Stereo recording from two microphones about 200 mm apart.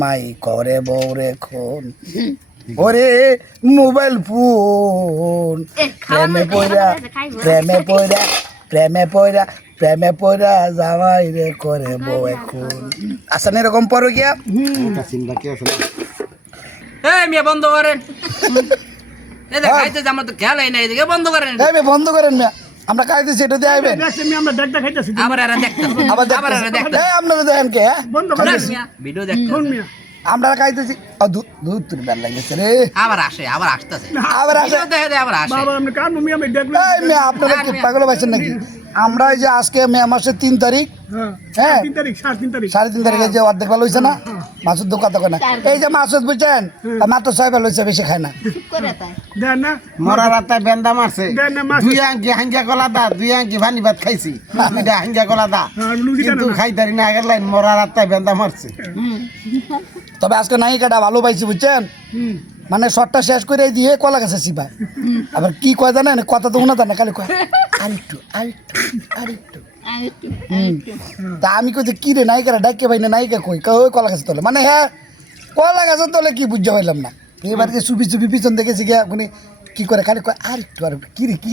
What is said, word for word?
মাই করে বউরে খুন ওরে মোবাইল ফোন প্রেমে পয়রা প্রেমে পয়রা প্রেমে পয়রা প্রেমে পয়রা জামাই রে করে বউ খুন আসেন এরকম পড়ো গিয়া চিন্তা কি আছে এই মিয়া বন্ধ করেন এই দেখ খাইতে আমরা তো খেলাই নাই এদিকে বন্ধ করেন এই মিয়া বন্ধ করেন না আমরা খাইতেছি এটা দিয়ে আইবেন আমরা দেখতে খাইতেছি আবার এরা দেখতে আবার আবার এরা দেখতে এই আপনারা দেখেন কে বন্ধ করেন মিয়া ভিডিও দেখতে মিয়া আমরা খাইতেছি ও দুধ তুই বেল লাগছে রে আবার আসে আবার আসতেছে আবার আসে দেখে দে আবার আসে বাবা আমরা কান মিয়া আমি দেখব এই মিয়া আপনারা কি পাগল হইছেন নাকি আমরা এই যে আজকে মে মাসের তিন তারিখ হ্যাঁ তিন তারিখ সাড়ে তিন তারিখ সাড়ে তিন তারিখে যে অর্ধেক বেলা হইছে না মাসুদ দোকান তো না এই যে মাসুদ বুঝছেন মাত্র ছয় বেলা হইছে বেশি খায় না করে তাই দেন না মরা রাতে বেন্দা মারছে দুই আঙ্কি হাঙ্গা কলা দা দুই আঙ্কি ভানি ভাত খাইছি আমি দা হাঙ্গা কলা দা কিন্তু খাইতারি না আগের লাইন মরা রাতে বেন্দা মারছে তবে আজকে নায়িকাটা ভালো পাইছি বুঝছেন মানে শটটা শেষ করে দিয়ে কলা গেছে সিপা আবার কি কয় জানেন কথা তো উনা জানে খালি কয় আরেকটু আরেকটু আরেকটু তা আমি কই যে কি রে নায়িকারা ডাকে ভাই না নায়িকা কই কই কলা গেছে তোলে মানে হ্যাঁ কলা গেছে তোলে কি বুঝতে পারলাম না এবার যে চুপি চুপি পিছন দেখেছি গিয়া উনি কি করে খালি কয় আরেকটু আর কি রে কি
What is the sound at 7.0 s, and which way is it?
Speech, 10° left (ahead or behind).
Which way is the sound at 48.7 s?
30° left (ahead or behind).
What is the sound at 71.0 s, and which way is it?
Speech, 15° right (ahead or behind).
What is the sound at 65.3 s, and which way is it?
Speech, 20° right (ahead or behind).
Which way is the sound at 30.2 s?
20° right (ahead or behind).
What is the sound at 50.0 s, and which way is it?
Speech, 15° right (ahead or behind).